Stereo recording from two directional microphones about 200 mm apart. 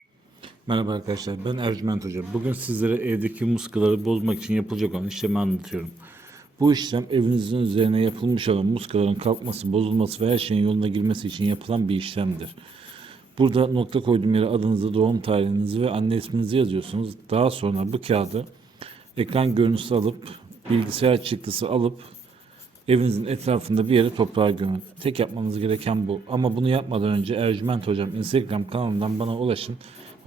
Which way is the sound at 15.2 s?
30° right (ahead or behind).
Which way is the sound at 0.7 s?
20° right (ahead or behind).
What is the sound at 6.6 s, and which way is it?
A man's voice, 20° right (ahead or behind).